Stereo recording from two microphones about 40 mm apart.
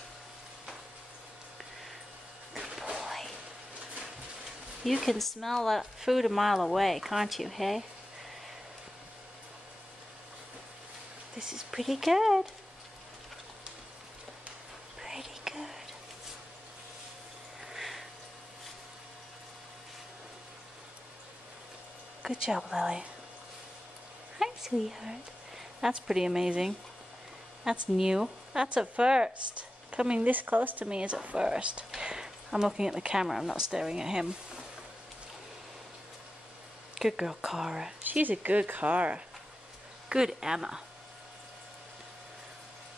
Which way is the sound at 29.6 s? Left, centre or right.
Right.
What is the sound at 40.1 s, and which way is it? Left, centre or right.
Speech, centre.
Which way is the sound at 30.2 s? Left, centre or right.
Right.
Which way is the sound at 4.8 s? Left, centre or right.
Centre.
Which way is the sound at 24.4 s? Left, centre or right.
Centre.